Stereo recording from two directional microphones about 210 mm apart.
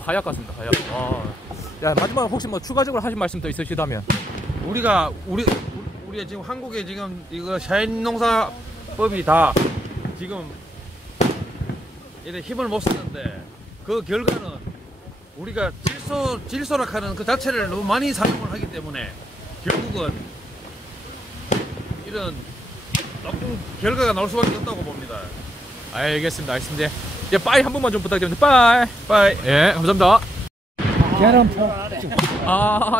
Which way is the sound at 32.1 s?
10° left (ahead or behind).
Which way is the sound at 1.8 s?
15° left (ahead or behind).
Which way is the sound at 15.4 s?
5° right (ahead or behind).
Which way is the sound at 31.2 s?
50° right (ahead or behind).